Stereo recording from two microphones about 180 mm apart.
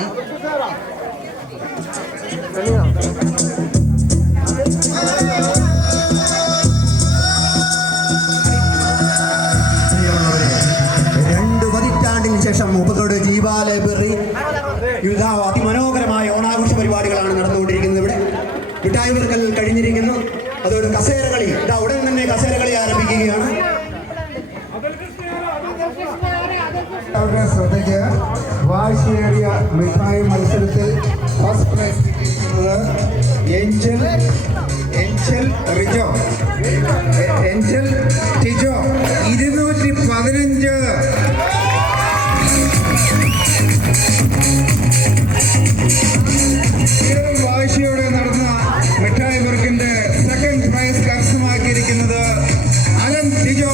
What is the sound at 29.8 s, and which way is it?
Speech, 15° right (ahead or behind).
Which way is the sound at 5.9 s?
20° left (ahead or behind).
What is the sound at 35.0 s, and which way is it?
Speech, 40° right (ahead or behind).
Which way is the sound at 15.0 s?
35° left (ahead or behind).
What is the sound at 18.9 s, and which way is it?
A man's voice, 60° left (ahead or behind).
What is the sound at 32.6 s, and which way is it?
Speech, 35° right (ahead or behind).